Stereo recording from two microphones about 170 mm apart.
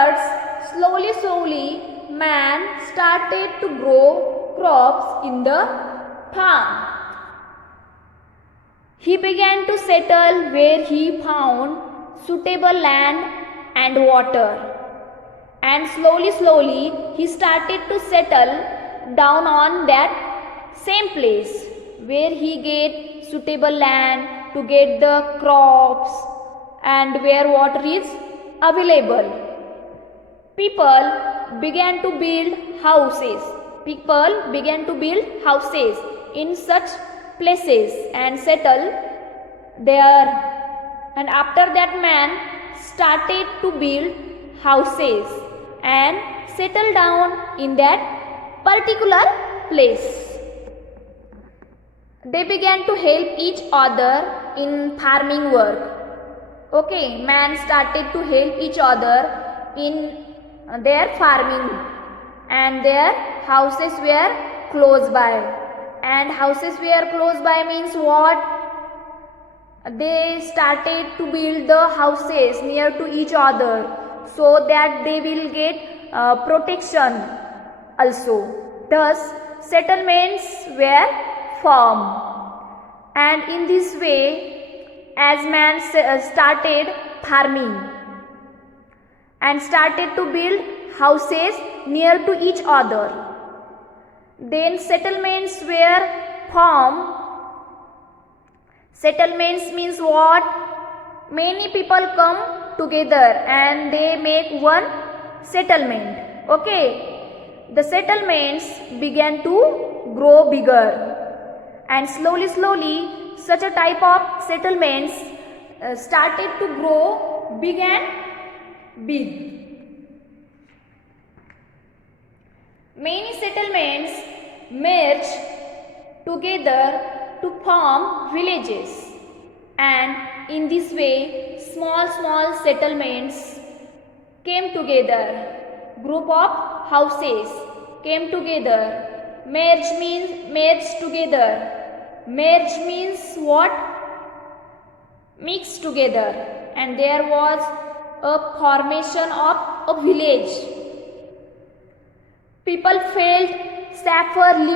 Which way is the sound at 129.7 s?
35° left (ahead or behind).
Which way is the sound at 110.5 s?
15° left (ahead or behind).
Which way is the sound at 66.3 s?
20° left (ahead or behind).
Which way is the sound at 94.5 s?
15° left (ahead or behind).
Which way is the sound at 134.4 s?
35° left (ahead or behind).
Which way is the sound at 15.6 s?
35° left (ahead or behind).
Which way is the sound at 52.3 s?
20° left (ahead or behind).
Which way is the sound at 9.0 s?
35° left (ahead or behind).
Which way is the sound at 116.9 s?
35° left (ahead or behind).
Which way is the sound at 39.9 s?
35° left (ahead or behind).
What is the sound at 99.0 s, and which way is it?
A woman's voice, 10° left (ahead or behind).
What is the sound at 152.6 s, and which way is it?
A woman's voice, 30° left (ahead or behind).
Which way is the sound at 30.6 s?
35° left (ahead or behind).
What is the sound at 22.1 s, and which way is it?
Music, 35° left (ahead or behind).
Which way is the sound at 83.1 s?
15° left (ahead or behind).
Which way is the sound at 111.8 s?
15° left (ahead or behind).